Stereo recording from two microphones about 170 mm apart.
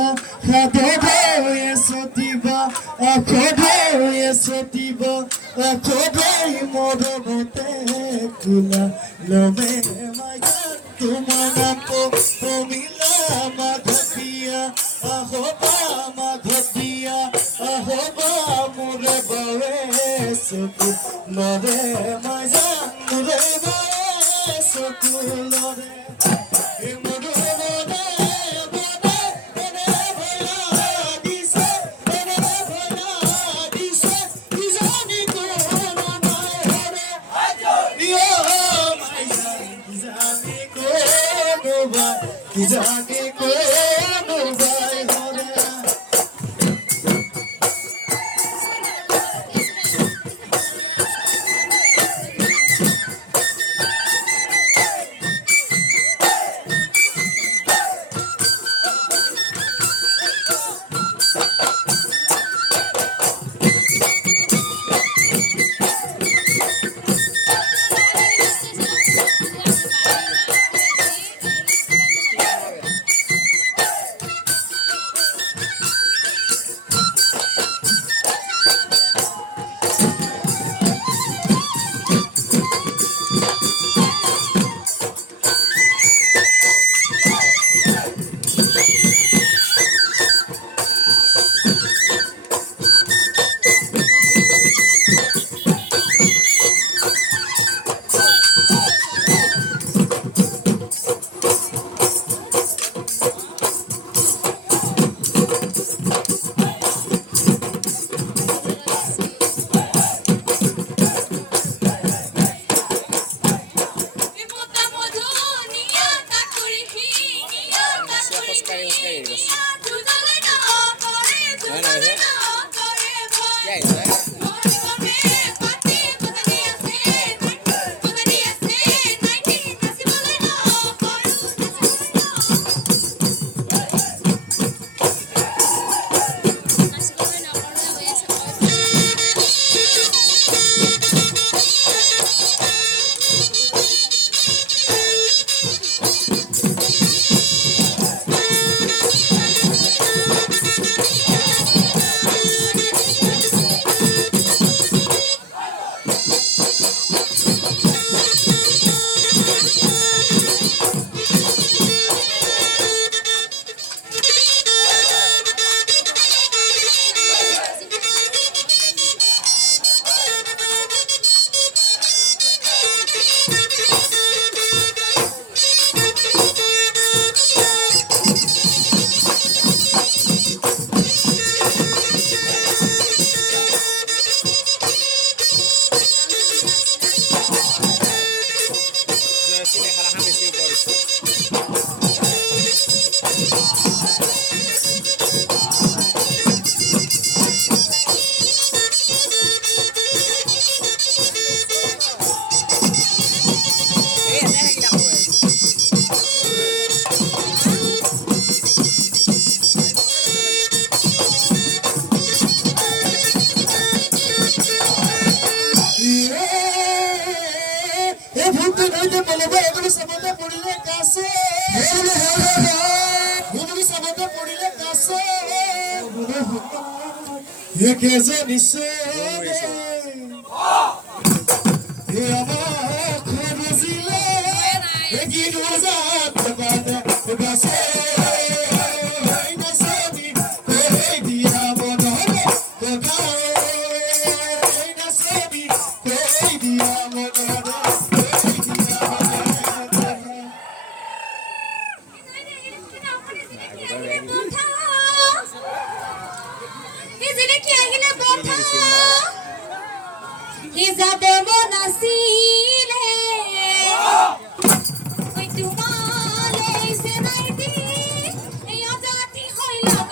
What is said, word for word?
Adorei sativa, acordei sativa, acordei morante kula, love magan tumana ko pomila maghatia, ahoba maghatia, ahoba mure bawe suku, love magan mure bawe suku love. Jaage ko no bhai hore Ye kezani se ye ama kharuzile ye ginozat bada base nasani koi diya monore kogae nasani koi diya monore Hizabe monasile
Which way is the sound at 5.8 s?
45° right (ahead or behind).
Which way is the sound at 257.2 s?
50° right (ahead or behind).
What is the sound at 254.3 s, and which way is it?
Child singing, 55° right (ahead or behind).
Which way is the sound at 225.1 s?
55° right (ahead or behind).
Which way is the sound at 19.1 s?
35° right (ahead or behind).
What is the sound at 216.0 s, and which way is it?
Music, 50° right (ahead or behind).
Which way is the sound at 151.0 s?
40° right (ahead or behind).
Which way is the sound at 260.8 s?
50° right (ahead or behind).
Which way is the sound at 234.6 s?
65° left (ahead or behind).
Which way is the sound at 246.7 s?
55° right (ahead or behind).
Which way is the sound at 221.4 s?
55° right (ahead or behind).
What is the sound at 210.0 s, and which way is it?
Music, 45° right (ahead or behind).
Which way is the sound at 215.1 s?
55° right (ahead or behind).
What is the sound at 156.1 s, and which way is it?
Music, 35° right (ahead or behind).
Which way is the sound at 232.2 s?
50° right (ahead or behind).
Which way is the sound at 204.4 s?
75° left (ahead or behind).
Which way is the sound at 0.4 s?
55° right (ahead or behind).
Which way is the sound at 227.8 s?
50° right (ahead or behind).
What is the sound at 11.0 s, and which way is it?
Music, 40° right (ahead or behind).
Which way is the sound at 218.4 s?
55° right (ahead or behind).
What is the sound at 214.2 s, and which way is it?
Music, 55° right (ahead or behind).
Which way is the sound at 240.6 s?
50° right (ahead or behind).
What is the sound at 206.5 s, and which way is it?
Music, 40° right (ahead or behind).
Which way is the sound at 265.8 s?
55° right (ahead or behind).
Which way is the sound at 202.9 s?
45° right (ahead or behind).